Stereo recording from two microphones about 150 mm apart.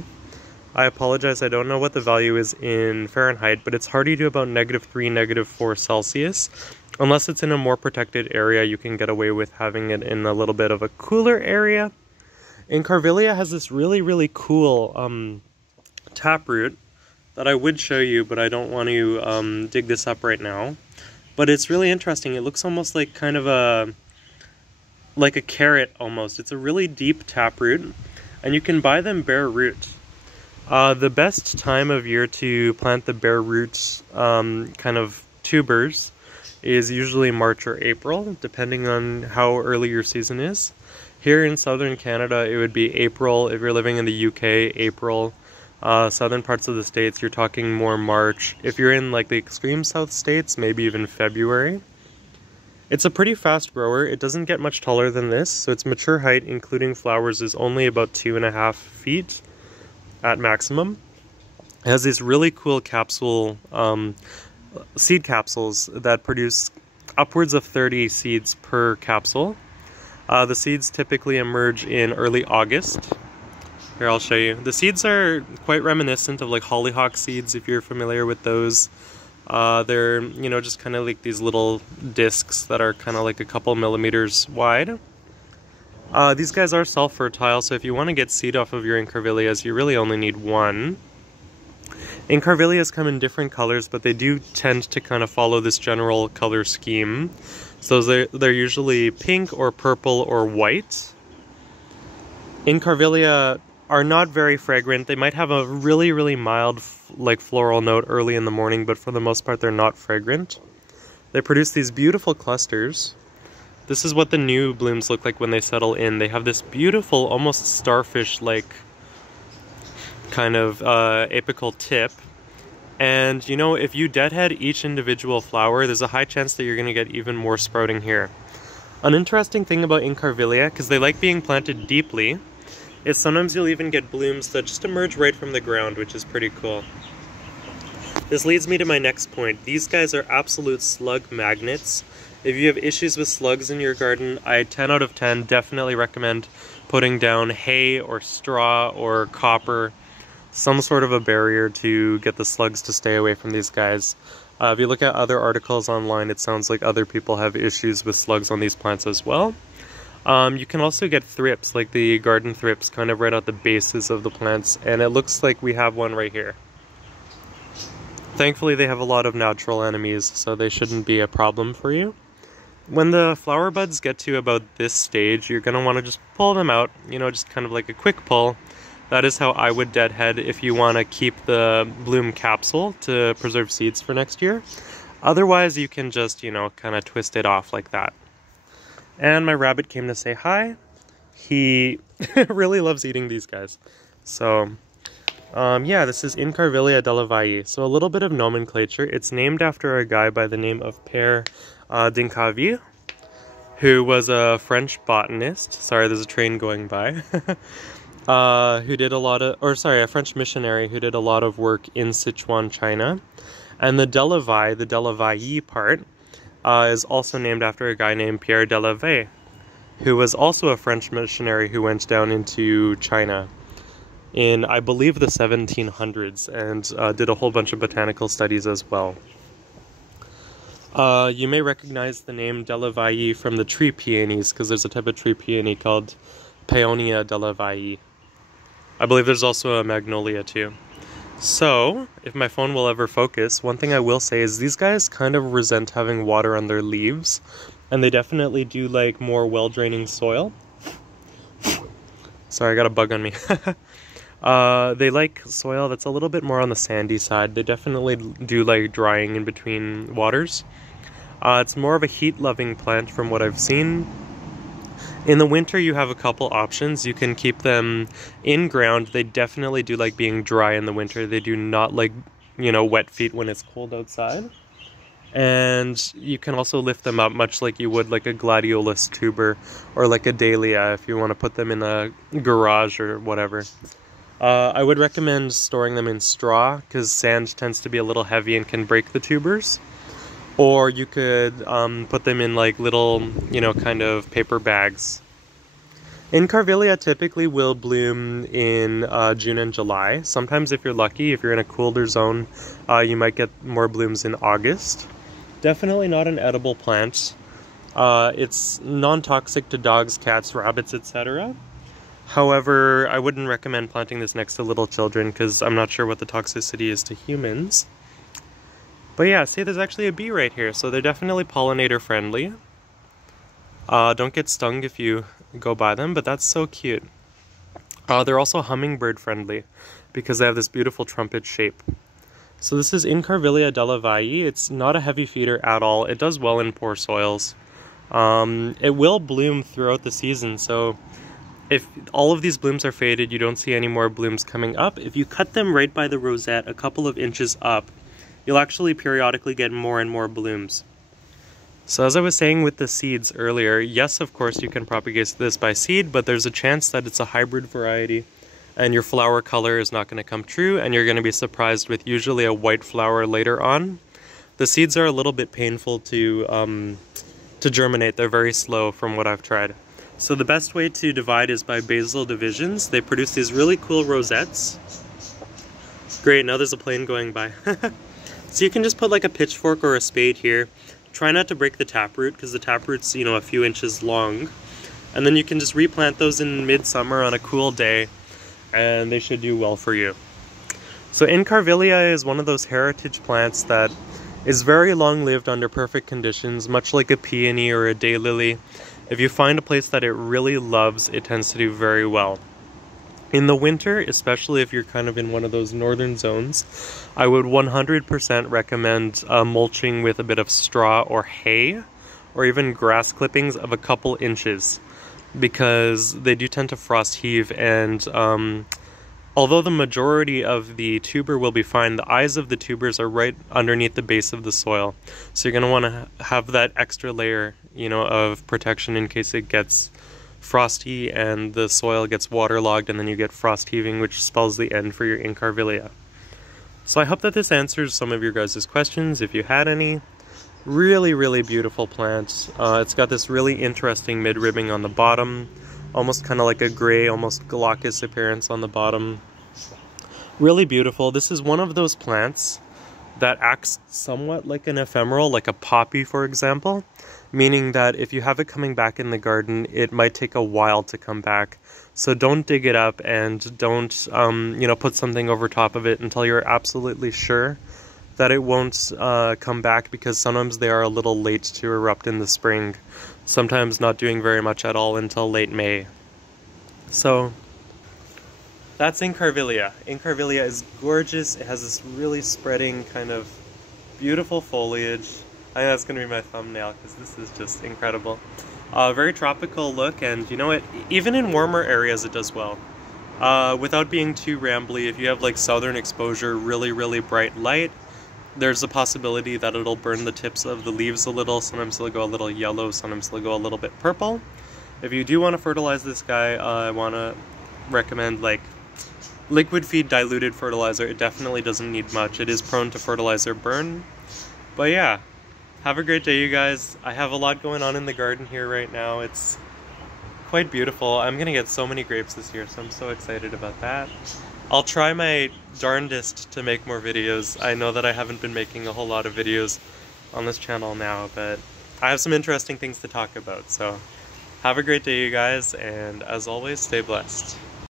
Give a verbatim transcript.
I apologize, I don't know what the value is in Fahrenheit, but it's hardy to about negative three, negative four Celsius. Unless it's in a more protected area, you can get away with having it in a little bit of a cooler area. And Carvillia has this really, really cool um, taproot that I would show you, but I don't want to um, dig this up right now. But it's really interesting. It looks almost like kind of a, like a carrot almost. It's a really deep taproot, and you can buy them bare root. Uh, the best time of year to plant the bare root um, kind of tubers is usually March or April, depending on how early your season is. Here in southern Canada, it would be April. If you're living in the U K, April. Uh, southern parts of the States, you're talking more March. If you're in like the extreme south states, maybe even February. It's a pretty fast grower. It doesn't get much taller than this, so its mature height, including flowers, is only about two and a half feet at maximum. It has these really cool capsule, um, seed capsules that produce upwards of thirty seeds per capsule. Uh, the seeds typically emerge in early August. Here, I'll show you. The seeds are quite reminiscent of like hollyhock seeds, if you're familiar with those. Uh, they're, you know, just kind of like these little discs that are kind of like a couple millimeters wide. Uh, these guys are self-fertile, so if you want to get seed off of your Incarvillias, you really only need one. Incarvillias come in different colors, but they do tend to kind of follow this general color scheme. So they're, they're usually pink or purple or white. Incarvillia are not very fragrant. They might have a really, really mild like floral note early in the morning, but for the most part they're not fragrant. They produce these beautiful clusters. This is what the new blooms look like when they settle in. They have this beautiful, almost starfish-like kind of uh, apical tip. And you know, if you deadhead each individual flower, there's a high chance that you're going to get even more sprouting here. An interesting thing about Incarvillia, because they like being planted deeply, is sometimes you'll even get blooms that just emerge right from the ground, which is pretty cool. This leads me to my next point. These guys are absolute slug magnets. If you have issues with slugs in your garden, I ten out of ten definitely recommend putting down hay or straw or copper, some sort of a barrier to get the slugs to stay away from these guys. Uh, if you look at other articles online, it sounds like other people have issues with slugs on these plants as well. Um, you can also get thrips, like the garden thrips, kind of right at the bases of the plants, and it looks like we have one right here. Thankfully, they have a lot of natural enemies, so they shouldn't be a problem for you. When the flower buds get to about this stage, you're going to want to just pull them out, you know, just kind of like a quick pull. That is how I would deadhead if you want to keep the bloom capsule to preserve seeds for next year. Otherwise, you can just, you know, kind of twist it off like that. And my rabbit came to say hi. He really loves eating these guys. So, um, yeah, this is Incarvillia della Valle. So a little bit of nomenclature. It's named after a guy by the name of Père uh, d'Incaville, who was a French botanist. Sorry, there's a train going by. uh, who did a lot of, or sorry, a French missionary who did a lot of work in Sichuan, China. And the della Valle, the della Valle part, Uh, is also named after a guy named Pierre de la Valle, who was also a French missionary who went down into China in, I believe, the seventeen hundreds and uh, did a whole bunch of botanical studies as well. Uh, you may recognize the name de la Valle from the tree peonies, because there's a type of tree peony called Paeonia de la Valle. I believe there's also a magnolia too. So, if my phone will ever focus, one thing I will say is these guys kind of resent having water on their leaves, and they definitely do like more well-draining soil. Sorry, I got a bug on me. uh, they like soil that's a little bit more on the sandy side. They definitely do like drying in between waters. Uh, it's more of a heat-loving plant from what I've seen. In the winter, you have a couple options. You can keep them in ground. They definitely do like being dry in the winter. They do not like, you know, wet feet when it's cold outside. And you can also lift them up much like you would like a gladiolus tuber or like a dahlia if you want to put them in a garage or whatever. Uh, I would recommend storing them in straw because sand tends to be a little heavy and can break the tubers. Or you could um, put them in like little, you know, kind of paper bags. Incarvilia typically will bloom in uh, June and July. Sometimes if you're lucky, if you're in a cooler zone, uh, you might get more blooms in August. Definitely not an edible plant. Uh, it's non-toxic to dogs, cats, rabbits, et cetera. However, I wouldn't recommend planting this next to little children because I'm not sure what the toxicity is to humans. But yeah, see, there's actually a bee right here, so they're definitely pollinator friendly. Uh, don't get stung if you go by them, but that's so cute. Uh, they're also hummingbird friendly because they have this beautiful trumpet shape. So this is Incarvilia Delavalle. It's not a heavy feeder at all. It does well in poor soils. Um, it will bloom throughout the season, so if all of these blooms are faded, you don't see any more blooms coming up. If you cut them right by the rosette a couple of inches up, you'll actually periodically get more and more blooms. So as I was saying with the seeds earlier, yes, of course you can propagate this by seed, but there's a chance that it's a hybrid variety and your flower color is not going to come true and you're going to be surprised with usually a white flower later on. The seeds are a little bit painful to, um, to germinate. They're very slow from what I've tried. So the best way to divide is by basal divisions. They produce these really cool rosettes. Great, now there's a plane going by. So you can just put like a pitchfork or a spade here. Try not to break the taproot because the taproot's, you know, a few inches long. And then you can just replant those in midsummer on a cool day and they should do well for you. So Incarvilia is one of those heritage plants that is very long-lived under perfect conditions, much like a peony or a daylily. If you find a place that it really loves, it tends to do very well. In the winter, especially if you're kind of in one of those northern zones, I would one hundred percent recommend uh, mulching with a bit of straw or hay, or even grass clippings of a couple inches, because they do tend to frost heave, and um, although the majority of the tuber will be fine, the eyes of the tubers are right underneath the base of the soil. So you're going to want to have that extra layer, you know, of protection in case it gets frosty and the soil gets waterlogged and then you get frost heaving, which spells the end for your Incarvilia. So I hope that this answers some of your guys' questions if you had any. Really, really beautiful plant. Uh, it's got this really interesting mid-ribbing on the bottom, almost kind of like a gray, almost glaucous appearance on the bottom. Really beautiful. This is one of those plants that acts somewhat like an ephemeral, like a poppy, for example, meaning that if you have it coming back in the garden, it might take a while to come back. So don't dig it up and don't, um, you know, put something over top of it until you're absolutely sure that it won't uh, come back, because sometimes they are a little late to erupt in the spring. Sometimes not doing very much at all until late May. So that's Incarvilia. Incarvilia is gorgeous. It has this really spreading kind of beautiful foliage. I think that's going to be my thumbnail because this is just incredible. Uh, very tropical look, and you know what, even in warmer areas it does well. Uh, without being too rambly, if you have like southern exposure, really, really bright light, there's a possibility that it'll burn the tips of the leaves a little. Sometimes they'll go a little yellow, sometimes they'll go a little bit purple. If you do want to fertilize this guy, uh, I want to recommend like liquid feed diluted fertilizer. It definitely doesn't need much. It is prone to fertilizer burn. But yeah, have a great day, you guys. I have a lot going on in the garden here right now. It's quite beautiful. I'm gonna get so many grapes this year, so I'm so excited about that. I'll try my darndest to make more videos. I know that I haven't been making a whole lot of videos on this channel now, but I have some interesting things to talk about. So have a great day, you guys, and as always, stay blessed.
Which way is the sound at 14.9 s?
50° right (ahead or behind).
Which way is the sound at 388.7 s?
35° left (ahead or behind).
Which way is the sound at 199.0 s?
15° right (ahead or behind).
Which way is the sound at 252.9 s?
Centre (ahead or behind).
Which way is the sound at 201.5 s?
25° right (ahead or behind).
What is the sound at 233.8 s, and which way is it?
Speech, 30° right (ahead or behind).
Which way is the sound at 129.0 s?
30° right (ahead or behind).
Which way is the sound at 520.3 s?
10° left (ahead or behind).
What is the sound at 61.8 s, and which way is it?
Speech, 20° right (ahead or behind).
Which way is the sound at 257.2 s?
35° right (ahead or behind).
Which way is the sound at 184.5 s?
20° right (ahead or behind).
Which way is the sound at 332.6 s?
30° right (ahead or behind).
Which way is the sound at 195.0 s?
30° right (ahead or behind).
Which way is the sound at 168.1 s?
5° right (ahead or behind).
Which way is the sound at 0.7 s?
20° right (ahead or behind).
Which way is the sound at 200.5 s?
50° right (ahead or behind).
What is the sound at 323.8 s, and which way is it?
Speech, centre (ahead or behind).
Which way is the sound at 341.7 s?
10° right (ahead or behind).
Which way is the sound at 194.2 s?
20° right (ahead or behind).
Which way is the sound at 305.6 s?
45° left (ahead or behind).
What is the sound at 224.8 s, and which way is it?
Speech, 75° right (ahead or behind).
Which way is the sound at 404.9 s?
30° left (ahead or behind).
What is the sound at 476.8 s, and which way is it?
Speech, 10° right (ahead or behind).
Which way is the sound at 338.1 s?
15° right (ahead or behind).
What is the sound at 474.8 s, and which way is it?
Speech, 15° left (ahead or behind).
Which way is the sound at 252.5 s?
20° right (ahead or behind).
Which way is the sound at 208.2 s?
30° right (ahead or behind).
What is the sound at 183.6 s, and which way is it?
Speech, 30° right (ahead or behind).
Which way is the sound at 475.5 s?
Centre (ahead or behind).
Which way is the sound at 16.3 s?
5° right (ahead or behind).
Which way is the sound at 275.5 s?
20° left (ahead or behind).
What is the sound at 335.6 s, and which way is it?
Speech, 15° right (ahead or behind).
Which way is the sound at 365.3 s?
20° left (ahead or behind).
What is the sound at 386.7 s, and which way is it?
Speech, 15° right (ahead or behind).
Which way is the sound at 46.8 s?
10° right (ahead or behind).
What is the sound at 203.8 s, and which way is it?
Speech, 10° right (ahead or behind).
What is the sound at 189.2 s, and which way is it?
Speech, 10° right (ahead or behind).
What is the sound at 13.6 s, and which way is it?
Speech, 50° right (ahead or behind).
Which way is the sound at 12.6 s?
25° right (ahead or behind).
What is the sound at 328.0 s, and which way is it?
Speech, 5° right (ahead or behind).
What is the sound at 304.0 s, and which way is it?
Speech, 20° right (ahead or behind).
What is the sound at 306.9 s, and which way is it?
Speech, 25° left (ahead or behind).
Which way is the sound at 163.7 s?
10° right (ahead or behind).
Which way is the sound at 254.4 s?
10° right (ahead or behind).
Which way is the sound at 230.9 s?
50° right (ahead or behind).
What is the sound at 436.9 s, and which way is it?
Speech, 10° right (ahead or behind).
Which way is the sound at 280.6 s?
20° right (ahead or behind).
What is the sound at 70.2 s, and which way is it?
Speech, 15° right (ahead or behind).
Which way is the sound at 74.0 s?
Centre (ahead or behind).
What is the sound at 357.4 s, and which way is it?
Speech, 35° left (ahead or behind).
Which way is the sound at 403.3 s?
15° right (ahead or behind).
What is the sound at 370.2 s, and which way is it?
Speech, 10° right (ahead or behind).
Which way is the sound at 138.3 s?
Centre (ahead or behind).